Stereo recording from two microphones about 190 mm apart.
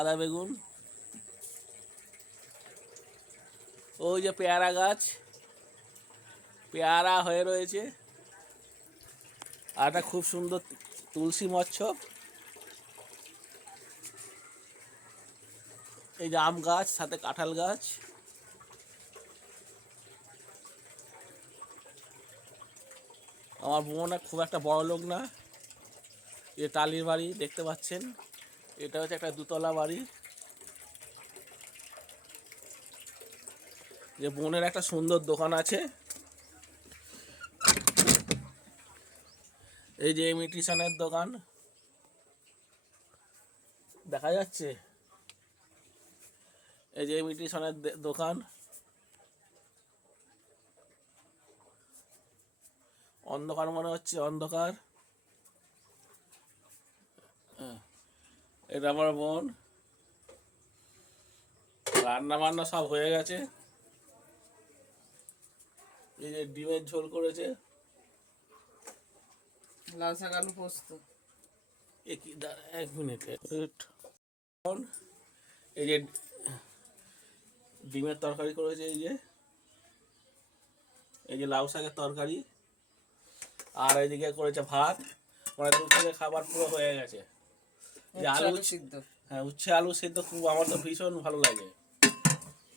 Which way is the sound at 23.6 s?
5° right (ahead or behind).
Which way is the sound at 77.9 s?
5° left (ahead or behind).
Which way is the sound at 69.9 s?
55° left (ahead or behind).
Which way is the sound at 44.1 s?
10° left (ahead or behind).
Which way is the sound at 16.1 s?
10° left (ahead or behind).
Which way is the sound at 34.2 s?
Centre (ahead or behind).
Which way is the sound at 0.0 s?
5° left (ahead or behind).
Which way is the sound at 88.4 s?
25° left (ahead or behind).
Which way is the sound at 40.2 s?
Centre (ahead or behind).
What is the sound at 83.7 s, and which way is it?
Speech, 5° right (ahead or behind).